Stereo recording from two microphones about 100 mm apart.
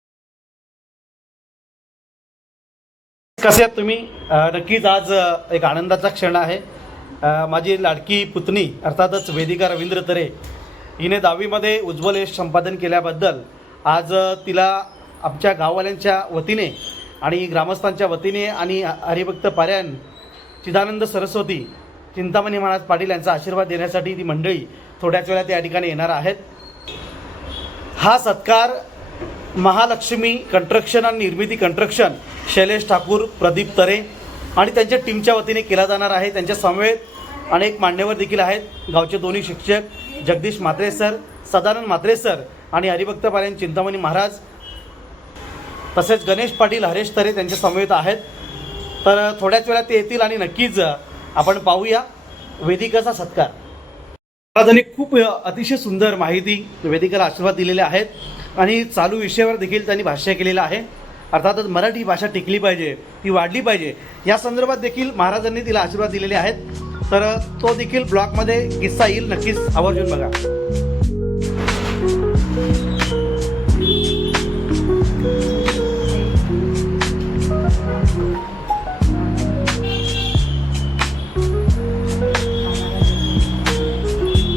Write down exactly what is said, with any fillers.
कसे आहात तुम्ही? नक्कीच आज एक आनंदाचा क्षण आहे. माझी लाडकी पुतणी अर्थातच वेदिका रवींद्र तरे हिने दहावीमध्ये उज्ज्वल यश संपादन केल्याबद्दल आज तिला आमच्या गाववाल्यांच्या वतीने आणि ग्रामस्थांच्या वतीने आणि हरिभक्त पारायण चिदानंद सरस्वती चिंतामणी महाराज पाटील यांचा आशीर्वाद देण्यासाठी ती मंडळी थोड्याच वेळात या ठिकाणी येणार आहेत. हा सत्कार महालक्ष्मी कंस्ट्रक्शन आणि निर्मिती कंस्ट्रक्शन शैलेश ठाकूर, प्रदीप तरे आणि त्यांच्या टीमच्या वतीने केला जाणार आहे. त्यांच्या समवेत अनेक मान्यवर देखील आहेत. गावचे दोन्ही शिक्षक जगदीश म्हात्रे सर, सदानंद म्हात्रे सर आणि हरिभक्त पारायण चिंतामणी महाराज तसेच गणेश पाटील, हरेश तरे त्यांच्या समवेत आहेत. तर थोड्याच वेळात ते येतील आणि नक्कीच आपण पाहूया वेदिकाचा सत्कार. महाराजांनी खूप अतिशय सुंदर माहिती वेदिकाला आशीर्वाद दिलेले आहेत आणि चालू विषयावर देखील त्यांनी भाष्य केलेलं आहे. अर्थातच मराठी भाषा टिकली पाहिजे, ती वाढली पाहिजे या संदर्भात देखील महाराजांनी तिला आशीर्वाद दिलेले आहेत. तर तो देखील ब्लॉगमध्ये किस्सा येईल, नक्कीच आवर्जून बघा.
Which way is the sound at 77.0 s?
Centre (ahead or behind).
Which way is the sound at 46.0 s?
10° right (ahead or behind).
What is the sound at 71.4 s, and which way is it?
Music, centre (ahead or behind).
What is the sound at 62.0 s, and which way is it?
A man's voice, 5° right (ahead or behind).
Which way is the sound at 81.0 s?
Centre (ahead or behind).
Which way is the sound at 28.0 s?
5° right (ahead or behind).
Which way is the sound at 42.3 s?
10° right (ahead or behind).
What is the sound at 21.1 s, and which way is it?
A man's voice, 10° right (ahead or behind).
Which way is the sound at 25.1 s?
25° right (ahead or behind).